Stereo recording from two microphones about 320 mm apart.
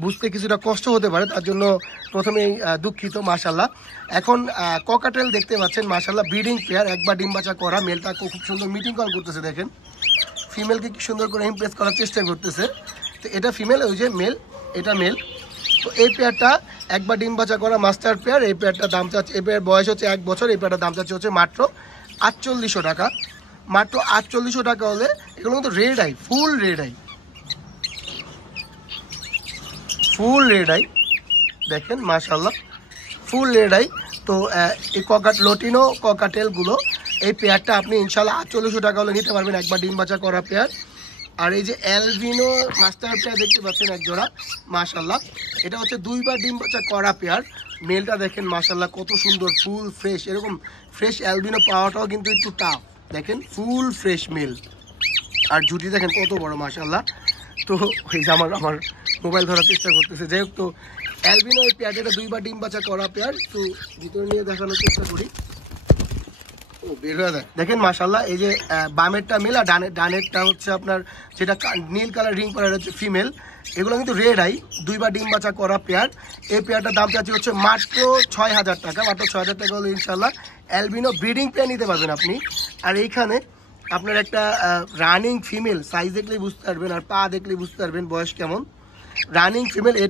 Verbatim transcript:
বুঝতে কিছুটা কষ্ট হতে পারে, তার জন্য প্রথমেই দুঃখিত। মাশাআল্লাহ এখন ককাটেল দেখতে পাচ্ছেন মাশাআল্লাহ ব্রিডিং পেয়ার, একবার ডিম বাচ্চা করা। মেলটা খুব সুন্দর মিটিং কল করতেছে, দেখেন ফিমেলকে কি সুন্দর করে ইমপ্রেস করার চেষ্টা করতেছে। তো এটা ফিমেল, ওই যে মেল, এটা মেল। তো এই পেয়ারটা একবার ডিম বাচ্চা করা মাস্টার পেয়ার। এই পেয়ারটার দাম চাচ্ছে, এই পেয়ার বয়স হচ্ছে এক বছর। এই পেয়ারটার দাম চাচ্ছে হচ্ছে মাত্র আটচল্লিশশো টাকা। মাত্র আটচল্লিশশো টাকা হলে এগুলো কিন্তু রেড আই, ফুল রেড আই, ফুল রেড আই দেখেন মাশাআল্লাহ, ফুল রেড আই। তো এই ককাট লটিনো ককাটেলগুলো এই পেয়ারটা আপনি ইনশাল্লাহ আটচল্লিশশো টাকা হলে নিতে পারবেন, একবার ডিম বাচ্চা করা পেয়ার। আর এই যে অ্যালবিনো মাস্টার পেয়ার দেখতে পাচ্ছেন এক জোড়া মাশাআল্লাহ, এটা হচ্ছে দুইবার ডিম বাচ্চা করা পেয়ার। মেলটা দেখেন মাশাআল্লাহ কত সুন্দর, ফুল ফ্রেশ। এরকম ফ্রেশ অ্যালবিনো পাওয়াটাও কিন্তু একটু টাফ, দেখেন ফুল ফ্রেশ মেল। আর জুটি দেখেন কত বড় মাশাআল্লাহ। তো এই যে আমার আমার মোবাইল ধরার চেষ্টা করতেছে, যাই হোক। তো অ্যালবিনো এই পেয়ারটা দুইবার ডিম বাচ্চা করা পেয়ার। তো ভিতরে নিয়ে দেখানোর চেষ্টা করি। ও বের হয়ে যায় দেখেন মাশাআল্লাহ। এই যে বামেরটা মেল আর ডানের ডানেরটা হচ্ছে আপনার যেটা নীল কালার রিং করা হচ্ছে ফিমেল। এগুলো কিন্তু রেড আই, দুইবার ডিম বাচ্চা করা পেয়ার। এই পেয়ারটার দাম চাচ্ছি হচ্ছে মাত্র ছয় হাজার টাকা। মাত্র ছয় হাজার টাকা হলে ইনশাল্লাহ অ্যালবিনো ব্রিডিং পেয়ার নিতে পারবেন আপনি। আর এইখানে আপনার একটা রানিং ফিমেল, সাইজ দেখলেই বুঝতে পারবেন আর পা দেখলেই বুঝতে পারবেন বয়স কেমন। Running female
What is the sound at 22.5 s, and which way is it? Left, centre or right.
Speech, centre.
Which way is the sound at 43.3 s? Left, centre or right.
Left.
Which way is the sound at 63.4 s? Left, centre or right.
Centre.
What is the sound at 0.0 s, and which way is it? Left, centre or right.
Speech, centre.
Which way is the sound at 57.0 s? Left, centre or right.
Left.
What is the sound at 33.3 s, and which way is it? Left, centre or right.
Speech, centre.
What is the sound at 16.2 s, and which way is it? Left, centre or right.
Speech, centre.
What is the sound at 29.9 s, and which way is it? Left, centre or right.
Speech, centre.